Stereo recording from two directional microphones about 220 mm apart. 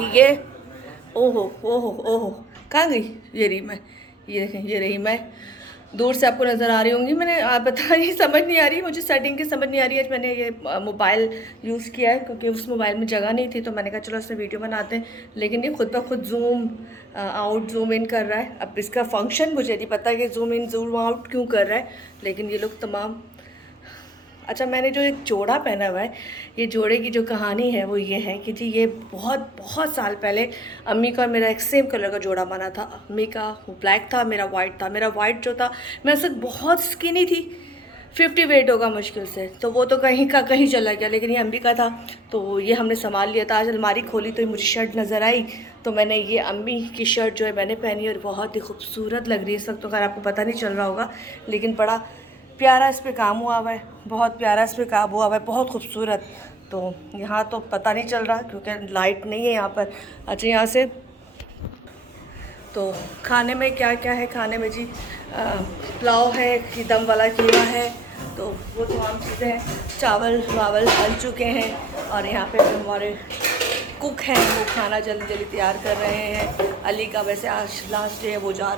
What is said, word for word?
ये ओहो ओहो ओहो कहाँ गई? ये रही मैं, ये देखें ये रही मैं, दूर से आपको नज़र आ रही होंगी। मैंने आप पता नहीं समझ नहीं आ रही मुझे, सेटिंग की समझ नहीं आ रही है। मैंने ये मोबाइल यूज़ किया है क्योंकि उस मोबाइल में जगह नहीं थी, तो मैंने कहा चलो इससे वीडियो बनाते हैं, लेकिन ये खुद ब खुद जूम आउट जूम इन कर रहा है। अब इसका फंक्शन मुझे नहीं पता कि जूम इन जूम आउट क्यों कर रहा है, लेकिन ये लोग तमाम। अच्छा, मैंने जो एक जोड़ा पहना हुआ है, ये जोड़े की जो कहानी है वो ये है कि जी ये बहुत बहुत साल पहले अम्मी का और मेरा एक सेम कलर का जोड़ा बना था। अम्मी का वो ब्लैक था, मेरा वाइट था। मेरा वाइट जो था, मैं उस वक्त बहुत स्किनी थी, फिफ्टी वेट होगा मुश्किल से, तो वो तो कहीं का कहीं चला गया, लेकिन ये अम्मी का था तो ये हमने संभाल लिया था। आज अलमारी खोली तो ये मुझे शर्ट नज़र आई, तो मैंने ये अम्मी की शर्ट जो है मैंने पहनी और बहुत ही खूबसूरत लग रही है इस वक्त। तो खैर आपको पता नहीं चल रहा होगा, लेकिन बड़ा प्यारा इस पे काम हुआ हुआ है, बहुत प्यारा इस पे काम हुआ हुआ है, बहुत खूबसूरत। तो यहाँ तो पता नहीं चल रहा क्योंकि लाइट नहीं है यहाँ पर। अच्छा, यहाँ से तो खाने में क्या क्या है? खाने में जी पुलाव है कि दम वाला कीमा है, तो वो तमाम चीज़ें हैं। चावल वावल बन चुके हैं और यहाँ पे जो हमारे कुक हैं वो खाना जल्दी जल्दी तैयार कर रहे हैं। अली का वैसे आज लास्ट डे है, वो जा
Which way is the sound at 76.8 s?
Centre (ahead or behind).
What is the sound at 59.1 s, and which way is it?
A woman's voice, 10° left (ahead or behind).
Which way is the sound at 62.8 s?
5° left (ahead or behind).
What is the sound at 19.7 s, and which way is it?
A woman's voice, 10° left (ahead or behind).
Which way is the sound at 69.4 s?
15° left (ahead or behind).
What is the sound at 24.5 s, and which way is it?
A woman's voice, 15° left (ahead or behind).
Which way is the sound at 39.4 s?
20° left (ahead or behind).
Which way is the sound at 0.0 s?
5° left (ahead or behind).